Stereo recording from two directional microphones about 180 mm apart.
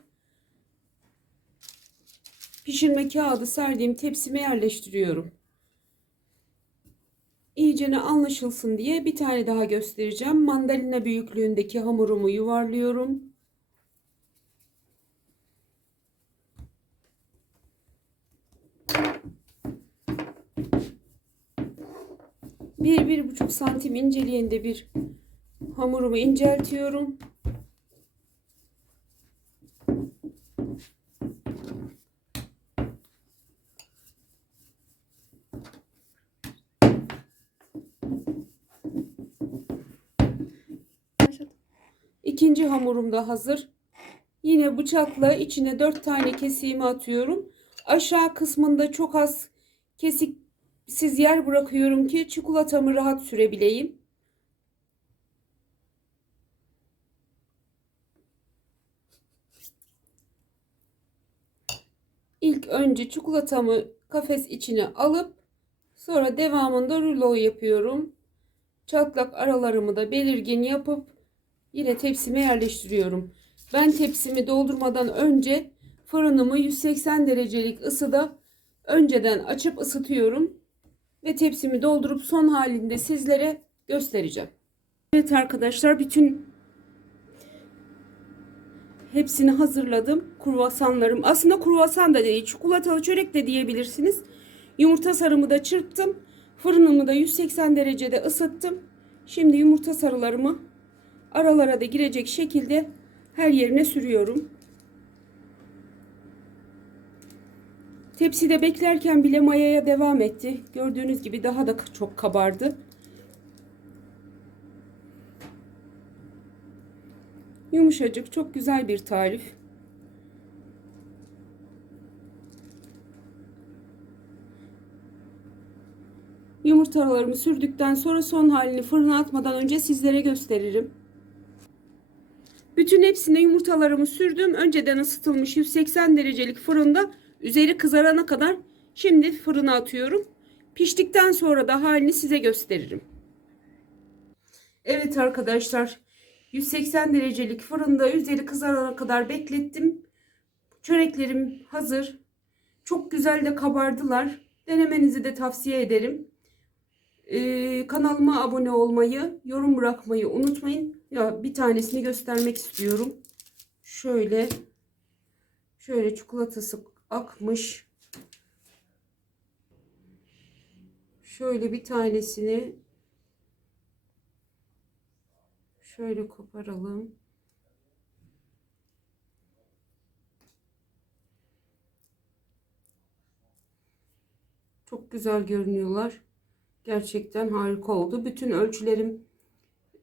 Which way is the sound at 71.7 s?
30° right (ahead or behind).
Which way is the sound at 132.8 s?
65° right (ahead or behind).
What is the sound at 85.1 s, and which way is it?
A woman's voice, 45° right (ahead or behind).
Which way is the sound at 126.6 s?
30° right (ahead or behind).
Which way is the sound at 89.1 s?
40° right (ahead or behind).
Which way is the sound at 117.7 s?
40° right (ahead or behind).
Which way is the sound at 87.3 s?
35° right (ahead or behind).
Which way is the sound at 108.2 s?
35° right (ahead or behind).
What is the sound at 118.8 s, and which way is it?
Speech, 40° right (ahead or behind).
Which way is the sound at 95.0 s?
40° right (ahead or behind).